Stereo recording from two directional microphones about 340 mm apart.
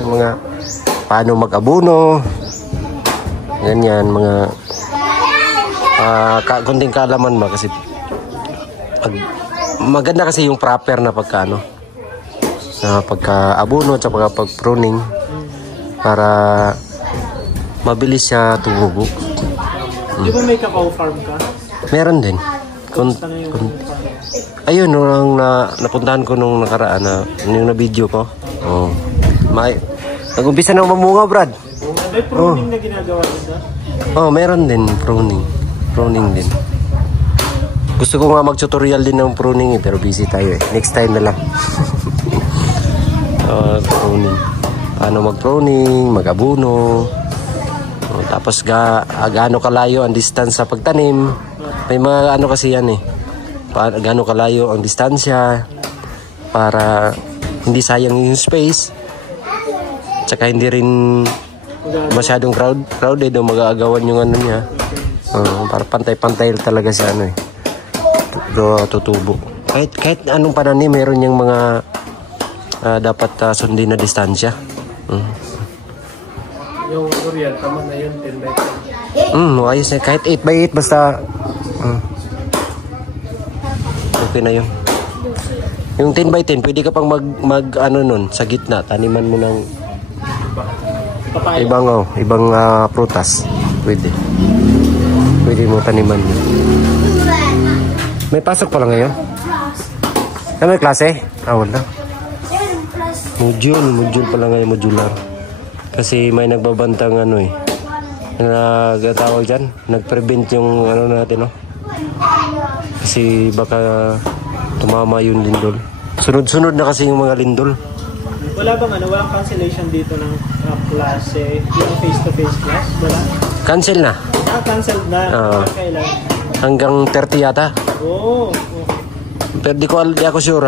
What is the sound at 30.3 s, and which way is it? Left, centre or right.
A man's voice, centre.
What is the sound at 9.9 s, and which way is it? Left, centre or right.
A man's voice, centre.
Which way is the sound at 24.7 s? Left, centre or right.
Centre.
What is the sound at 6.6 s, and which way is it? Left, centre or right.
Speech, centre.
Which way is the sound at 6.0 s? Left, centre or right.
Centre.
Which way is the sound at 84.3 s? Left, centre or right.
Centre.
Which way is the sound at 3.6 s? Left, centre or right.
Centre.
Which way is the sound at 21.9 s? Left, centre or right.
Centre.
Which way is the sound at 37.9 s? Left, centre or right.
Centre.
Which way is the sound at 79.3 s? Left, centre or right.
Centre.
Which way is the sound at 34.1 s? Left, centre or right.
Centre.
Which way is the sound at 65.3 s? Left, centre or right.
Centre.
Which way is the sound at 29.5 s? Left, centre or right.
Centre.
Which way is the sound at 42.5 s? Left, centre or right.
Centre.